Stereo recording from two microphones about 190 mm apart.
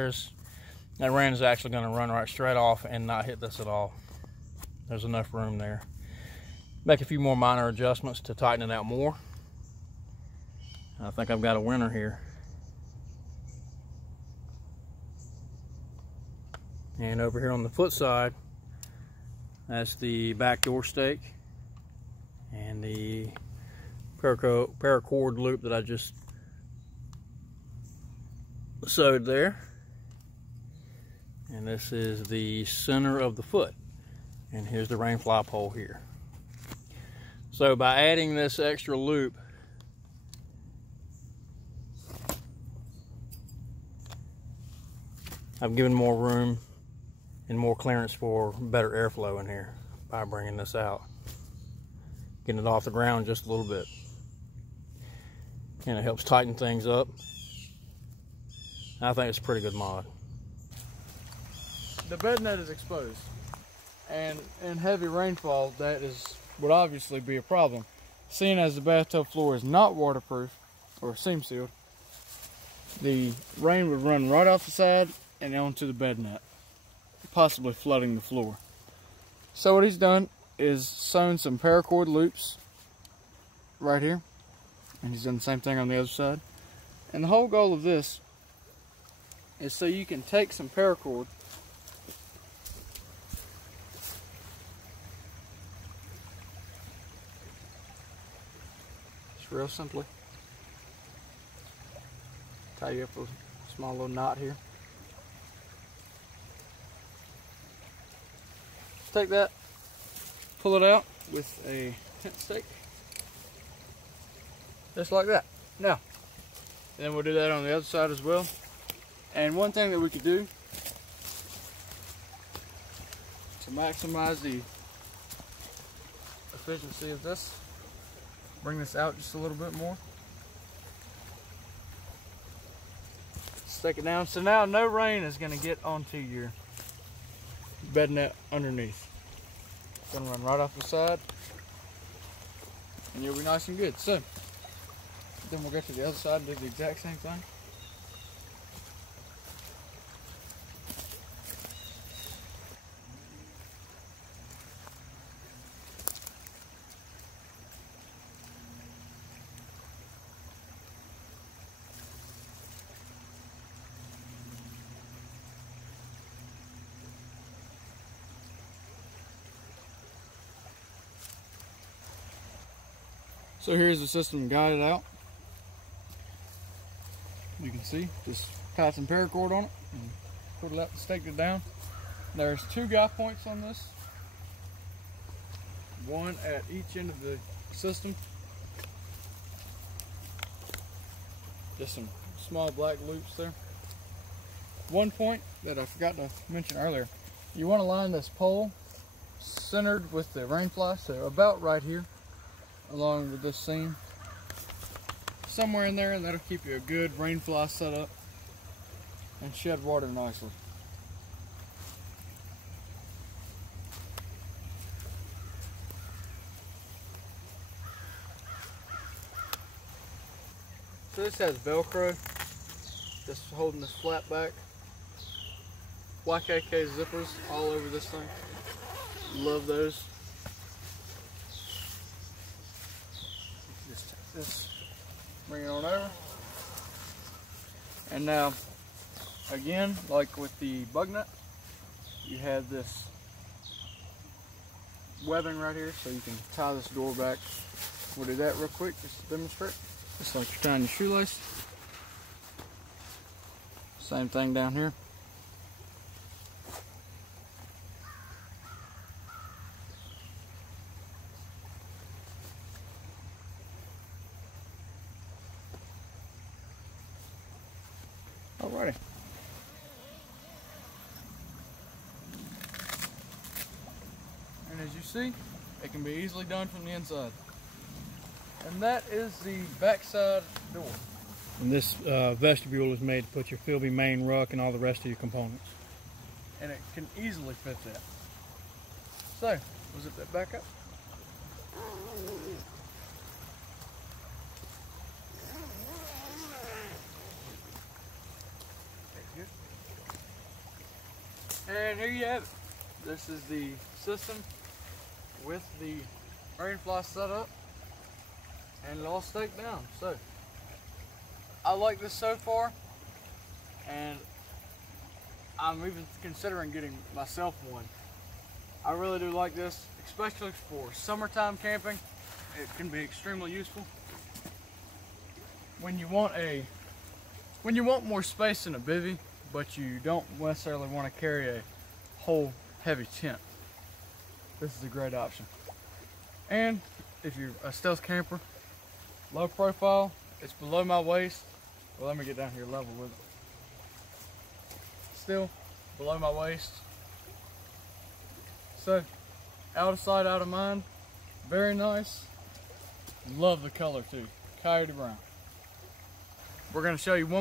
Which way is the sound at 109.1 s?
20° right (ahead or behind).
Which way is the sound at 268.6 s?
40° right (ahead or behind).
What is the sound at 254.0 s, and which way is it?
Speech, 25° right (ahead or behind).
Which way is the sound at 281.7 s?
50° right (ahead or behind).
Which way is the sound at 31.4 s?
10° left (ahead or behind).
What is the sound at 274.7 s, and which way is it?
Vehicle, centre (ahead or behind).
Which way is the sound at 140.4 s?
30° left (ahead or behind).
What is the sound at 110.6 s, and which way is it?
Speech, 40° right (ahead or behind).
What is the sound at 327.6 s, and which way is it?
Speech, centre (ahead or behind).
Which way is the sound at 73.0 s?
25° right (ahead or behind).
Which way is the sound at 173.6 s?
35° right (ahead or behind).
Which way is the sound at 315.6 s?
Centre (ahead or behind).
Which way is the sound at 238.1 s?
10° right (ahead or behind).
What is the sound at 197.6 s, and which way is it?
Speech, 25° right (ahead or behind).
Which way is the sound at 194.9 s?
45° right (ahead or behind).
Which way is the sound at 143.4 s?
50° left (ahead or behind).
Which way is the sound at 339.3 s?
5° right (ahead or behind).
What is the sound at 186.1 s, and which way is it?
Speech, 45° right (ahead or behind).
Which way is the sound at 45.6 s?
15° left (ahead or behind).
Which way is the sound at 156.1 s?
20° left (ahead or behind).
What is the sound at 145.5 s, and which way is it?
Speech, 50° left (ahead or behind).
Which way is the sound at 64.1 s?
20° right (ahead or behind).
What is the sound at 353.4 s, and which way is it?
Speech, 30° right (ahead or behind).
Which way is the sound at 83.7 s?
25° right (ahead or behind).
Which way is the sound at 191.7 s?
40° right (ahead or behind).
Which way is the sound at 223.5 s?
5° left (ahead or behind).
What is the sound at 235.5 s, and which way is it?
Speech, 10° right (ahead or behind).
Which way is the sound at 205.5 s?
50° right (ahead or behind).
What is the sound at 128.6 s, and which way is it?
Speech, 15° left (ahead or behind).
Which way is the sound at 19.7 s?
10° left (ahead or behind).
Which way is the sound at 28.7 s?
10° left (ahead or behind).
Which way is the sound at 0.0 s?
5° left (ahead or behind).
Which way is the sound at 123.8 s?
40° left (ahead or behind).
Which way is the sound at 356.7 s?
Centre (ahead or behind).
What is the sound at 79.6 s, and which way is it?
Speech, 25° right (ahead or behind).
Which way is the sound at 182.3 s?
35° right (ahead or behind).